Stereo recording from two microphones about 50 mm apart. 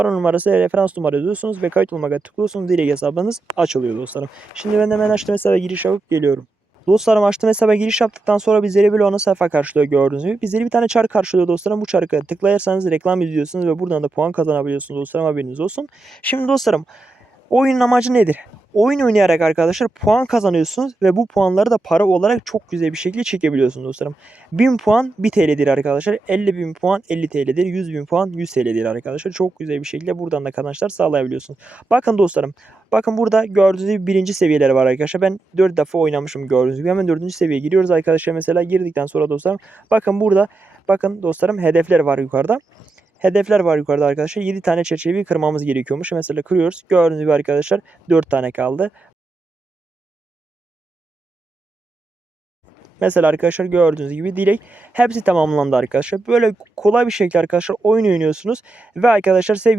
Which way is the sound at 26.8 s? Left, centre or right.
Centre.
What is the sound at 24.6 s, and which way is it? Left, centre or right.
Speech, centre.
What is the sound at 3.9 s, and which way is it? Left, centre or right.
Speech, right.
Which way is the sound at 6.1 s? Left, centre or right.
Right.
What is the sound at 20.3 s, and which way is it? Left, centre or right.
Speech, centre.